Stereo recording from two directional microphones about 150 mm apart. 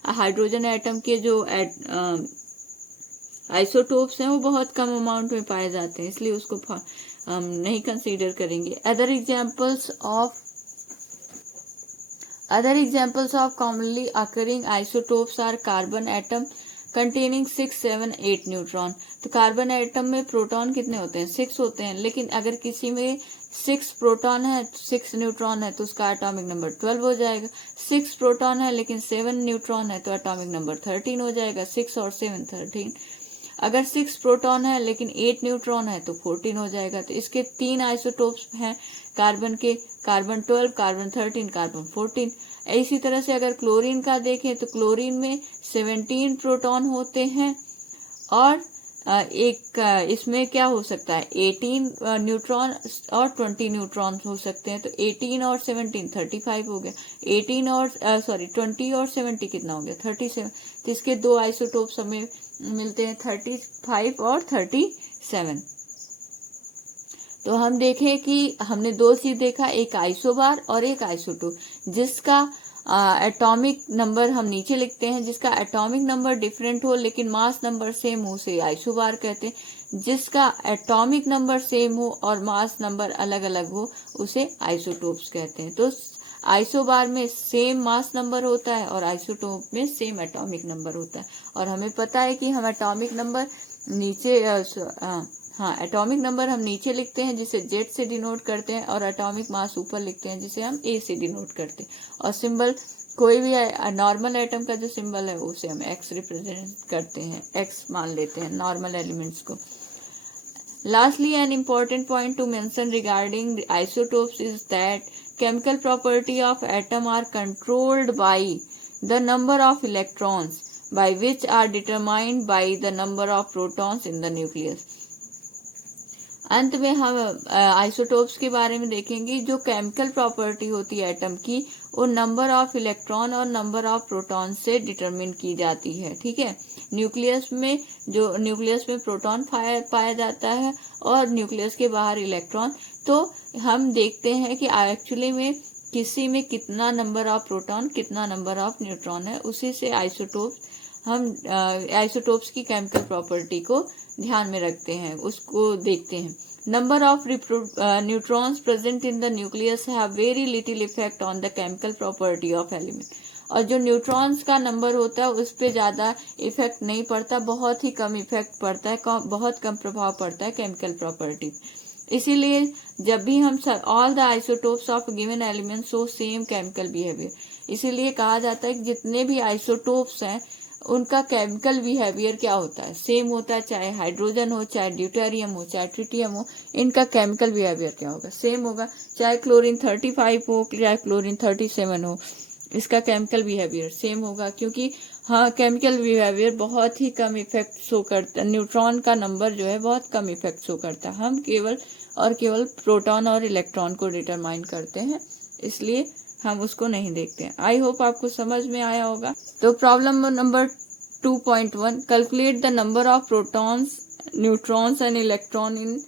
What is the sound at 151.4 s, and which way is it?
Speech, 35° right (ahead or behind).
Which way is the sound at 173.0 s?
35° right (ahead or behind).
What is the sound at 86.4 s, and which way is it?
Speech, 30° right (ahead or behind).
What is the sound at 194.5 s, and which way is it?
Speech, 35° right (ahead or behind).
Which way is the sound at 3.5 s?
40° right (ahead or behind).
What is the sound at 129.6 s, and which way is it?
Speech, 30° right (ahead or behind).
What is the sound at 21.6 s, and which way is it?
Speech, 35° right (ahead or behind).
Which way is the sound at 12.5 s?
25° right (ahead or behind).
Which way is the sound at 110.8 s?
30° right (ahead or behind).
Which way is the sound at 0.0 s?
45° right (ahead or behind).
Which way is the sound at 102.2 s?
30° right (ahead or behind).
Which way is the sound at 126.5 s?
35° right (ahead or behind).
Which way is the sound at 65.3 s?
40° right (ahead or behind).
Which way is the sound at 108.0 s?
25° right (ahead or behind).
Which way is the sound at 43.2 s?
35° right (ahead or behind).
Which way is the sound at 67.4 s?
45° right (ahead or behind).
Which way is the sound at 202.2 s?
30° right (ahead or behind).